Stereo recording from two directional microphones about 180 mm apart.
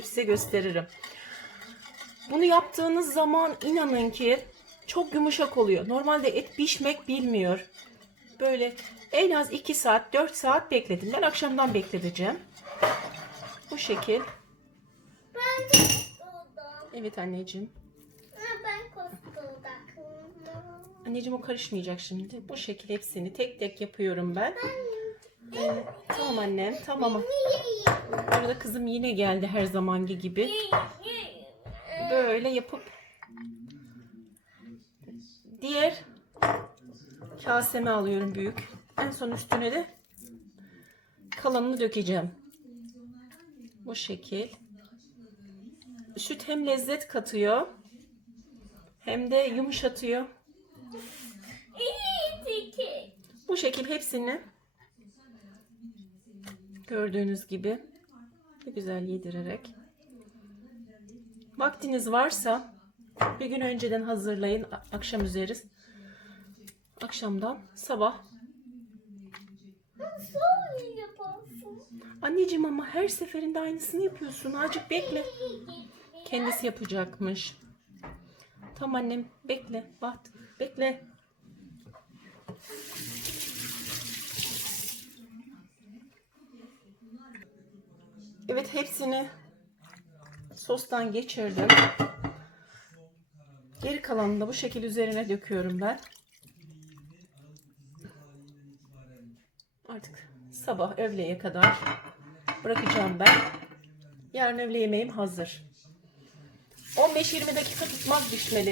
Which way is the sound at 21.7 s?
35° right (ahead or behind).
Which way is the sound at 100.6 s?
35° right (ahead or behind).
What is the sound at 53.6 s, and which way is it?
A woman's voice, 25° right (ahead or behind).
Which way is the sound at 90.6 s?
25° right (ahead or behind).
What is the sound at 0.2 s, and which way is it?
Speech, 50° right (ahead or behind).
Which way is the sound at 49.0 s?
40° right (ahead or behind).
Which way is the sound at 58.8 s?
30° right (ahead or behind).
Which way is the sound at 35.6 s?
35° right (ahead or behind).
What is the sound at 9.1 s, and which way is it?
A woman's voice, 40° right (ahead or behind).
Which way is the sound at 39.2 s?
15° right (ahead or behind).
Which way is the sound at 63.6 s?
20° right (ahead or behind).